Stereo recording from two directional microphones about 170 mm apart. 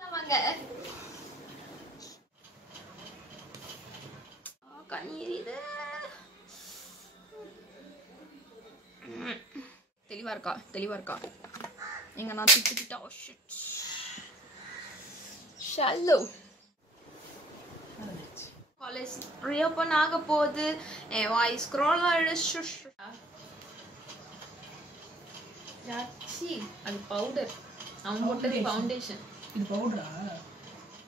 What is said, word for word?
கண்ணீர் தெளிவா இருக்கா தெளிவா இருக்கா எங்க நான் திட்டுக்கிட்டா ஷாலோ காலேஜ் ரீஓபன் ஆக போகுது என் வாய்ஸ் ஸ்க்ரோல் ஆயிடுச்சு யாச்சி அது பவுடர் அவன் போட்டது ஃபவுண்டேஷன் இது பவுடரா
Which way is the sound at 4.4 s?
10° left (ahead or behind).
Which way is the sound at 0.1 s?
20° left (ahead or behind).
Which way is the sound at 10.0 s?
5° left (ahead or behind).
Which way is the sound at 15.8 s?
40° left (ahead or behind).